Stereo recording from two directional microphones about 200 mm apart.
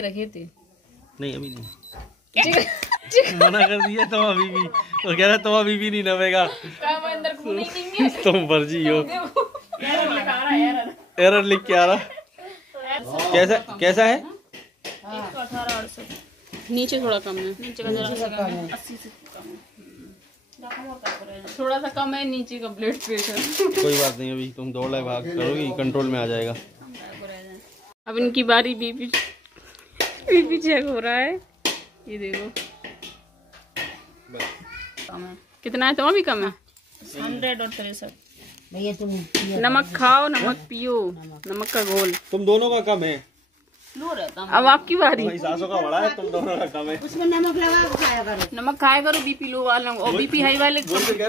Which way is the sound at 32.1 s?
5° left (ahead or behind).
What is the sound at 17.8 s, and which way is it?
Speech, 5° right (ahead or behind).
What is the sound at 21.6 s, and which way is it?
Speech, centre (ahead or behind).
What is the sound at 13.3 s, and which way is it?
A man's voice, centre (ahead or behind).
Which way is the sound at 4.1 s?
Centre (ahead or behind).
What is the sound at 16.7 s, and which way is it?
Speech, 25° right (ahead or behind).